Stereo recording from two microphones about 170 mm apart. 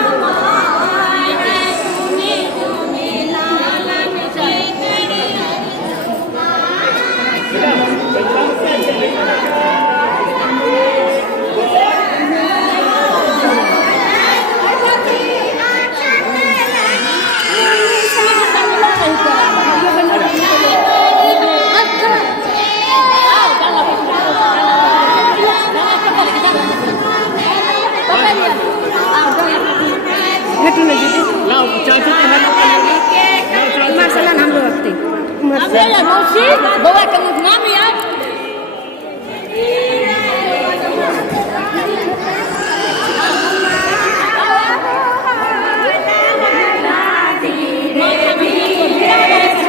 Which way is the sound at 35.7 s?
35° left (ahead or behind).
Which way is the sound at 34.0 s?
60° left (ahead or behind).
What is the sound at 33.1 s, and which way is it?
Chatter, 40° left (ahead or behind).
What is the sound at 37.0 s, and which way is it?
A woman's voice, 55° left (ahead or behind).